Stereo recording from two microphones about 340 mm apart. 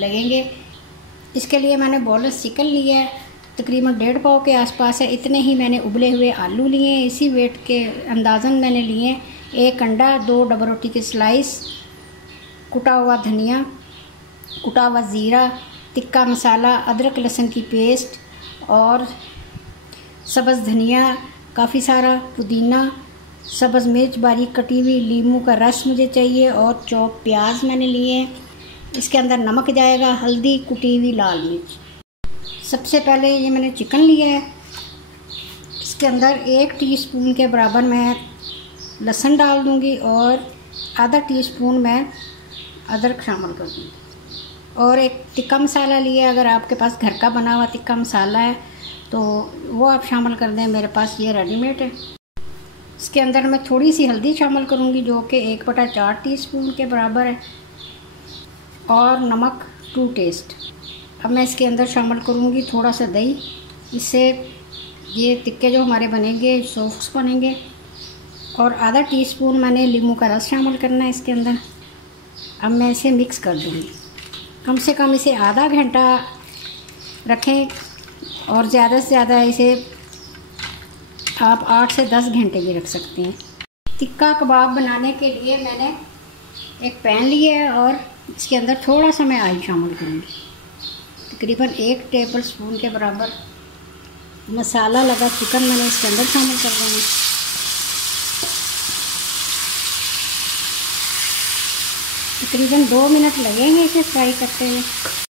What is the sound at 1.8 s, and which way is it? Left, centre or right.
A woman's voice, left.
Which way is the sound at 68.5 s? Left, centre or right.
Left.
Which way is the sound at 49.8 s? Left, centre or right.
Left.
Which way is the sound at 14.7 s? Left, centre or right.
Left.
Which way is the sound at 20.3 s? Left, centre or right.
Left.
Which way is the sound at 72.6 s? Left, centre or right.
Left.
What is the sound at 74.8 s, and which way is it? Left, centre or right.
A woman's voice, left.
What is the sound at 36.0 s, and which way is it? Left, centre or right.
A woman's voice, left.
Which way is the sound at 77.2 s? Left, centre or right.
Left.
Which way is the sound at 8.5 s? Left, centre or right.
Left.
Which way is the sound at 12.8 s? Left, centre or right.
Left.